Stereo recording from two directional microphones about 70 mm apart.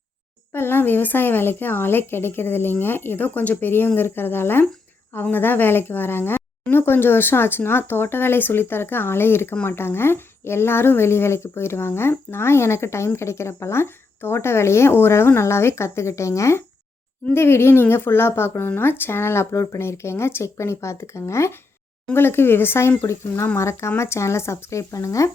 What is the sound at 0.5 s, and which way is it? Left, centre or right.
Speech, left.